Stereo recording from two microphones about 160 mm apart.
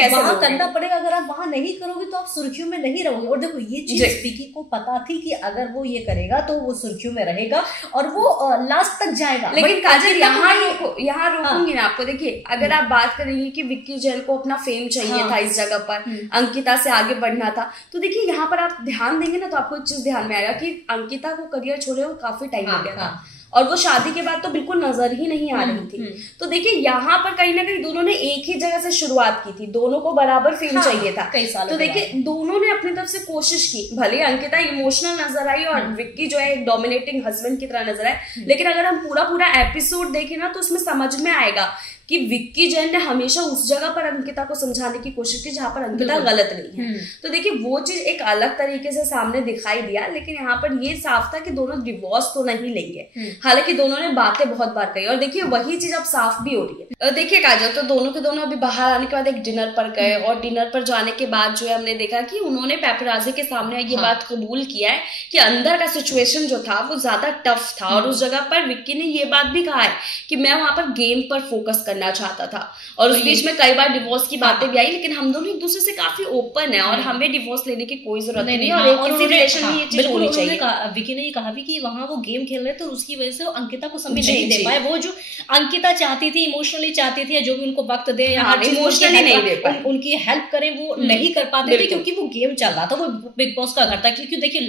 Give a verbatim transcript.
वहां करना पड़ेगा। अगर आप वहां नहीं करोगे तो आप सुर्खियों में नहीं रहोगे। और देखो ये चीज विकी को पता थी कि अगर वो ये करेगा तो वो सुर्खियों में रहेगा और वो लास्ट तक जाएगा। लेकिन काजल यहाँ यहाँ रोकूंगी ना आपको। देखिए अगर आप बात करेंगे कि विक्की जैल को अपना फेम चाहिए था इस जगह पर, अंकिता से आगे बढ़ना था, तो देखिए यहाँ पर आप ध्यान देंगे ना तो आपको एक चीज ध्यान में आएगा कि अंकिता को करियर छोड़े वो काफी टाइम हो गया था और वो शादी के बाद तो बिल्कुल नजर ही नहीं आ रही थी। तो देखिए यहाँ पर कहीं ना कहीं दोनों ने एक ही जगह से शुरुआत की थी, दोनों को बराबर फेम हाँ, चाहिए था कई साल। तो देखिए दोनों ने अपनी तरफ से कोशिश की, भले अंकिता इमोशनल नजर आई और विक्की जो है एक डोमिनेटिंग हस्बैंड की तरह नजर आए, लेकिन अगर हम पूरा पूरा एपिसोड देखें ना तो उसमें समझ में आएगा कि विक्की जैन ने हमेशा उस जगह पर अंकिता को समझाने की कोशिश की जहां पर अंकिता गलत नहीं है। तो देखिए वो चीज एक अलग तरीके से सामने दिखाई दिया, लेकिन यहाँ पर ये साफ था कि दोनों डिवोर्स तो नहीं लेंगे। हालांकि दोनों ने बातें बहुत बार कही और देखिए वही चीज अब साफ भी हो रही है। देखिए काजल, तो दोनों के दोनों अभी बाहर आने के बाद एक डिनर पर गए और डिनर पर जाने के बाद जो है हमने देखा कि उन्होंने पेपराजी के सामने ये बात कबूल किया है कि अंदर का सिचुएशन जो था वो ज्यादा टफ था और उस जगह पर विक्की ने ये बात भी कहा है कि मैं वहां पर गेम पर फोकस करना चाहता था और उस बीच में कई बार डिवोर्स की बातें भी आई, लेकिन हम दोनों एक दूसरे से काफी ओपन है और हमें डिवोर्स लेने की कोई जरूरत नहीं, नहीं और एक कंसीडरेशन भी ये चीज होनी चाहिए। विकी ने ये कहा भी कि वहां वो गेम खेल रहे थे और उसकी वजह से वो अंकिता को समय नहीं दे पाए। वो जो अंकिता चाहती थी, इमोशनली चाहती थी, जो भी उनको वक्त दे या इमोशनली नहीं दे पाए, उनकी हेल्प करें, वो नहीं कर पाते थे क्योंकि वो गेम चल रहा था, वो बिग बॉस का घर था। क्योंकि देखिए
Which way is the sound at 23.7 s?
5° right (ahead or behind).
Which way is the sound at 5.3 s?
15° left (ahead or behind).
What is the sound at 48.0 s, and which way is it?
A woman's voice, 10° right (ahead or behind).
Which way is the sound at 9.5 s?
5° right (ahead or behind).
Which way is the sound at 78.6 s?
Centre (ahead or behind).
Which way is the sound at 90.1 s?
20° left (ahead or behind).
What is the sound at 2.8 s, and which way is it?
A woman's voice, 15° left (ahead or behind).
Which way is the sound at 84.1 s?
10° left (ahead or behind).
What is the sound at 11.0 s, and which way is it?
A woman's voice, 5° right (ahead or behind).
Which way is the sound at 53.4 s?
10° right (ahead or behind).